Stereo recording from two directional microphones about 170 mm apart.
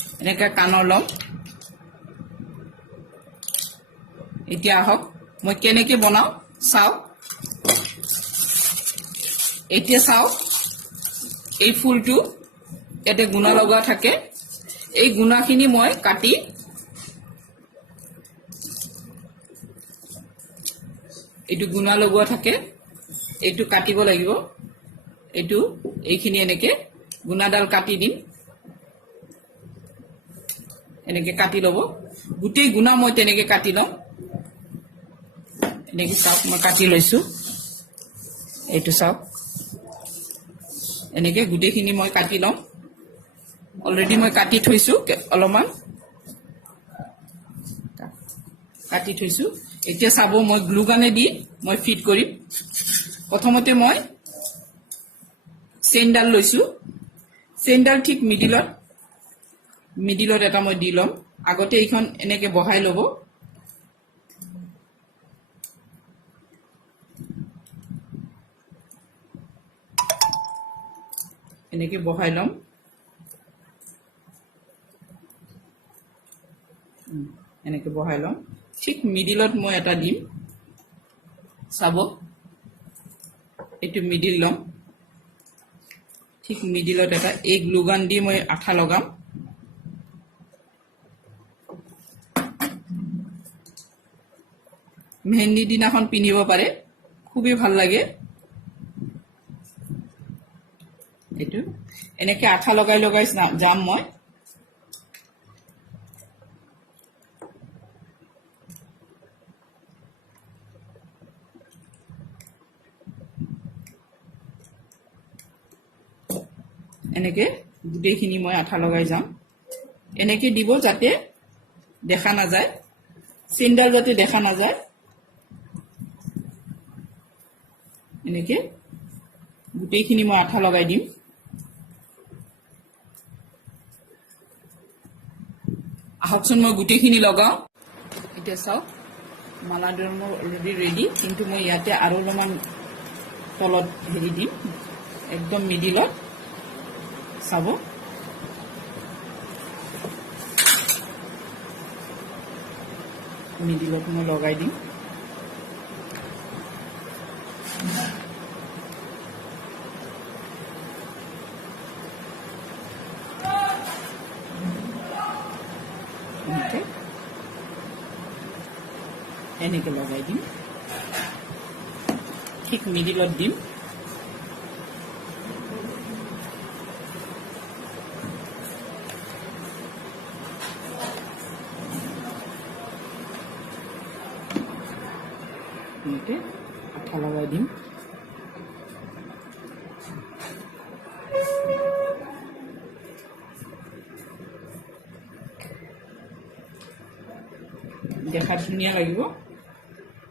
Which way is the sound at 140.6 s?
55° right (ahead or behind).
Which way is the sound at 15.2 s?
70° right (ahead or behind).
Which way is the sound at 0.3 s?
70° right (ahead or behind).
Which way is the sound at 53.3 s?
55° right (ahead or behind).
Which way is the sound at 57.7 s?
60° right (ahead or behind).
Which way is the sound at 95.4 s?
60° right (ahead or behind).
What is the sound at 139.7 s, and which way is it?
Speech, 70° right (ahead or behind).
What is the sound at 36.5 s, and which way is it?
A woman's voice, 70° right (ahead or behind).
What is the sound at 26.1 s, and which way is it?
A woman's voice, 65° right (ahead or behind).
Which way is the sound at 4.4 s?
70° right (ahead or behind).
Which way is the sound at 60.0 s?
55° right (ahead or behind).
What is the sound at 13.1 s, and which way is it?
A woman's voice, 70° right (ahead or behind).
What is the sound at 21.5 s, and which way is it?
A man's voice, 65° right (ahead or behind).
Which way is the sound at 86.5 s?
55° right (ahead or behind).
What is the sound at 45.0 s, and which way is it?
Speech, 60° right (ahead or behind).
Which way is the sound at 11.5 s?
65° right (ahead or behind).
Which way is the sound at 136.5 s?
70° right (ahead or behind).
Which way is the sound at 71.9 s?
55° right (ahead or behind).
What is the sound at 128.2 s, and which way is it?
Speech, 50° right (ahead or behind).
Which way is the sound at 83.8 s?
55° right (ahead or behind).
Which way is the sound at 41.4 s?
65° right (ahead or behind).